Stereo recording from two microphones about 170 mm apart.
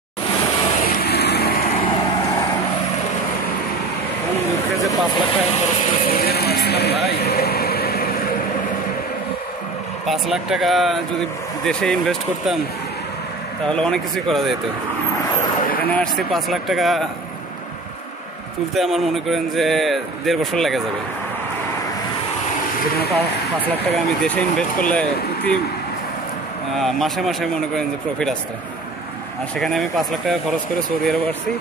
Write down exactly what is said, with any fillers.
মুখে যে পাঁচ লাখ টাকা খরচ করে সৌদি আরব আসছিলাম ভাই, পাঁচ লাখ টাকা যদি দেশে ইনভেস্ট করতাম তাহলে অনেক কিছুই করা যেত। এখানে আসছি পাঁচ লাখ টাকা তুলতে আমার মনে করেন যে দেড় বছর লেগে যাবে। যেখানে পাঁচ লাখ টাকা আমি দেশে ইনভেস্ট করলে প্রতি মাসে মাসে মনে করেন যে প্রফিট আসতো, আর সেখানে আমি পাঁচ লাখ টাকা খরচ করে সৌদি আরব আসছি।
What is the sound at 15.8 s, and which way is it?
A man's voice, 5° left (ahead or behind).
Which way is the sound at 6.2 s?
65° left (ahead or behind).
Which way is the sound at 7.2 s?
70° left (ahead or behind).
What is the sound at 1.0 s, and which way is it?
Vehicle, 75° left (ahead or behind).